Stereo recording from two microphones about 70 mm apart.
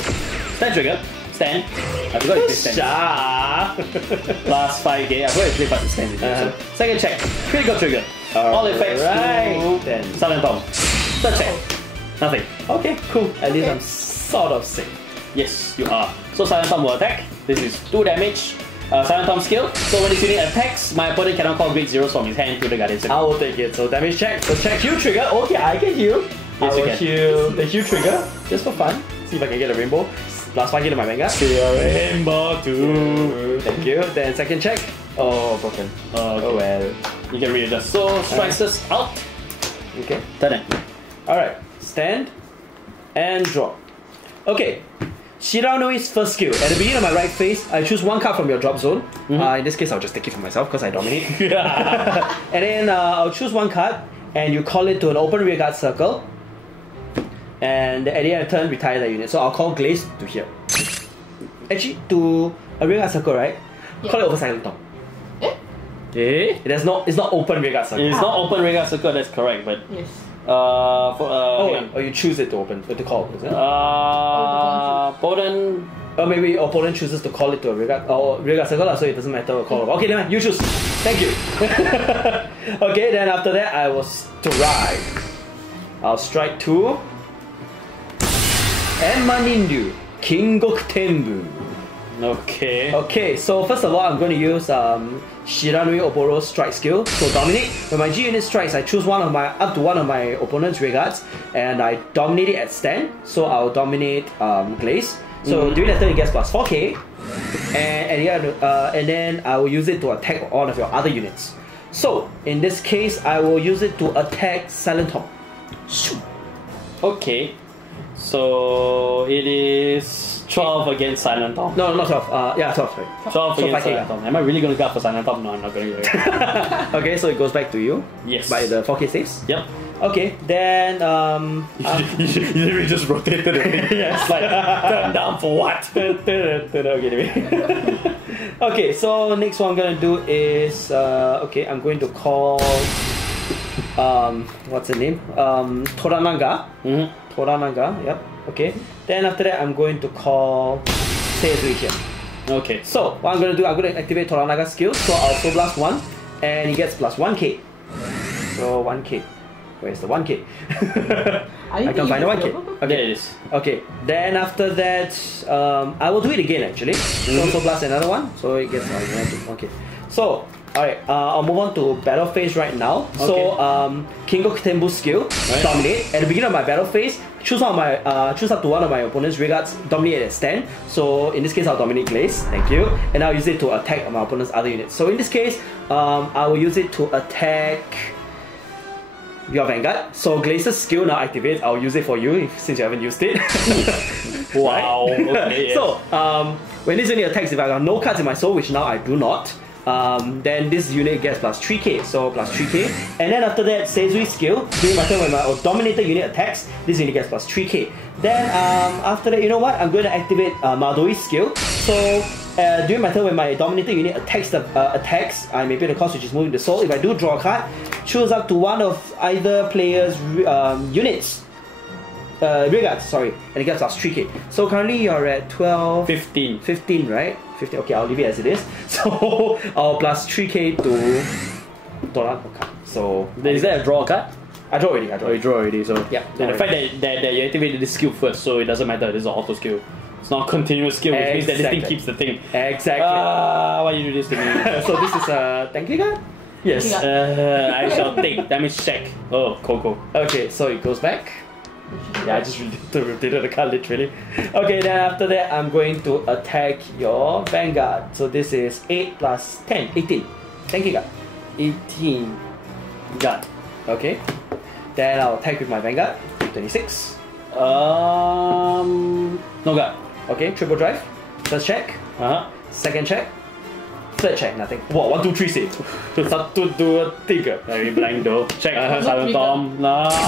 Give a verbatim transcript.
Stand trigger. Stand. I forgot you play stand. Last five K. I forgot you play but stand. Uh-huh. So, second check. Critical trigger. All, All effects. Right. Then silent bomb. Third check. Nothing. Okay, cool. At okay. least I'm sort of safe. Yes, you are. So silent bomb will attack. This is two damage. Uh, silent bomb skill. So when this unit attacks, my opponent cannot call grade zeros from his hand to the Guardian Symbol. I will take it. So damage check. So check heal trigger. Okay, I can heal. Yes, I will can. heal the heal trigger just for fun. See if I can get a rainbow. Last five hit of my Vanguard. Rainbow two. Thank you. Then second check. Oh, broken. Oh, okay. Oh well. You can readjust. So strikes us uh, out. Okay. Turn it. Alright. Stand and draw. Okay. Shiranoi's first skill. At the beginning of my right face, I choose one card from your drop zone. Mm-hmm. uh, in this case, I'll just take it for myself because I dominate. And then uh, I'll choose one card and you call it to an open rearguard circle. And at the end of the turn, retire that unit. So I'll call Glaze to here. Actually, to a rearguard circle, right? Yeah. Call it over Silent Tom. Eh? Eh? There's no, it's not open rearguard circle. It's ah. not open rearguard circle, that's correct, but... Yes. Uh, for, uh, oh, or you choose it to open, to call, is it? Uh, opponent... Or maybe opponent chooses to call it to a rearguard, or rearguard circle, so it doesn't matter what call. Okay, then you choose. Thank you. Okay, then after that, I will strike. I'll strike two. Enmaninryu, Kingoku Tenbu. Okay. Okay, so first of all, I'm going to use um, Shiranui Oboro's strike skill. So dominate. When my G unit strikes, I choose one of my up to one of my opponent's rearguards, and I dominate it at stand. So I'll dominate um, Glaze. So mm-hmm. during that turn, it gets plus four K, and and, yeah, uh, and then I will use it to attack one of your other units. So in this case, I will use it to attack Silent Tom. Okay. So it is twelve against Silent Tom. No, not twelve. Uh, yeah, twelve. Sorry. twelve so against Silent Tom. Am I really going to guard for Silent Tom? No, I'm not going to. Okay, so it goes back to you. Yes. By the four K saves. Yep. Okay, then um, you, uh, you, you literally just rotated the thing. Yeah, it's like turn down for what? Okay, okay. So next one I'm gonna do is uh, okay. I'm going to call um, what's the name? Um, Toranaga. Mm-hmm. Toranaga. Yep. Okay. Then after that, I'm going to call Seizui here. Okay. So what I'm gonna do, I'm gonna activate Toranaga's skill. So I'll Soul Blast one, and he gets plus one K. So one K. Where's the one K? I can't find the one K. Okay, there it is. Okay, then after that, um, I will do it again actually. Mm-hmm. So blast another one, so it gets one K. So, alright, uh, I'll move on to battle phase right now. Okay. So, um, Kingoku Tenbu's skill, right. Dominate. At the beginning of my battle phase, choose one of my, uh, choose up to one of my opponent's rearguards, dominate at stand. So in this case, I'll dominate Glaze. Thank you. And I'll use it to attack my opponent's other units. So in this case, um, I will use it to attack your Vanguard. So Glaze's skill now activates. I'll use it for you if, since you haven't used it. Wow. Okay, yes. So um, when this unit attacks, if I got no cards in my soul, which now I do not, um, then this unit gets plus three K. So plus three K. And then after that, Seizui's skill. During my turn when my dominated unit attacks, this unit gets plus three K. Then um, after that, you know what? I'm going to activate uh, Madoi's skill. So Uh, during my turn, when my dominating unit attacks the uh, attacks, I may pay the cost, which is moving the soul. If I do draw a card, choose up to one of either player's um, units, uh, rearguards, sorry, and it gets plus three K. So currently you're at twelve, fifteen, fifteen, right? fifteen. Okay, I'll leave it as it is. So I'll plus three K to draw a card. So is that a draw card? I draw already. I draw. Oh, you draw already. So yeah. And the fact that, that that you activated this skill first, so it doesn't matter. This is an auto skill. It's not continuous skill, which exactly. means that this thing keeps the thing. Exactly. Ah, uh, why you do this to me? So this is a Tenki card? Yes. Uh, I shall take damage check. Oh, Coco. Okay, so it goes back. Yeah, I just rotated the card literally. Okay, then after that, I'm going to attack your Vanguard. So this is eight plus ten, eighteen. Tenki card. eighteen. Got. Okay. Then I'll attack with my Vanguard. twenty-six. Um. No guard. Okay, triple drive. First check. Uh huh. Second check. Third check. Nothing. Wow, one, two, three, save. Satu, dua, tiga. Very blind though. Check. Uh, Silent Tom. Nah.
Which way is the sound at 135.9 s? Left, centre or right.
Left.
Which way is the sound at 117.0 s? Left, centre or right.
Right.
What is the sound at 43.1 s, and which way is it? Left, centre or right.
Speech, centre.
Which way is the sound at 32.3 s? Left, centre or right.
Centre.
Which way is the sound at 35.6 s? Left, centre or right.
Centre.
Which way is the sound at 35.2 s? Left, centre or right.
Centre.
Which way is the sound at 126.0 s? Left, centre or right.
Left.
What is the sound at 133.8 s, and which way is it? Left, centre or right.
Speech, left.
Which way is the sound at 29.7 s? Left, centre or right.
Centre.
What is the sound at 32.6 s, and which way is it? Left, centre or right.
Speech, right.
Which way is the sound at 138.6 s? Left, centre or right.
Left.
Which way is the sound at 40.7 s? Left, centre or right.
Centre.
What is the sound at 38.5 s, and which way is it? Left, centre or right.
Speech, right.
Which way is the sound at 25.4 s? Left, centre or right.
Centre.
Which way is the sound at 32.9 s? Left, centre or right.
Centre.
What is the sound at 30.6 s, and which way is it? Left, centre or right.
Speech, centre.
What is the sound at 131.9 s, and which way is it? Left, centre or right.
Mantra, right.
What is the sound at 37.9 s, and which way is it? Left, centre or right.
Speech, centre.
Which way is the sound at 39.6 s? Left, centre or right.
Centre.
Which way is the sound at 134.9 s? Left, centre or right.
Right.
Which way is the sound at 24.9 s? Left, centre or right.
Centre.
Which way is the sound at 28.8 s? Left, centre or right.
Left.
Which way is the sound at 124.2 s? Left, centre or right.
Right.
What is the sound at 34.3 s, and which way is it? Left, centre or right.
Speech, left.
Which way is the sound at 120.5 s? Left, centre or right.
Right.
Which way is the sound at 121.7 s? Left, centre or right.
Centre.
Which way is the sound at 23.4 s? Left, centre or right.
Left.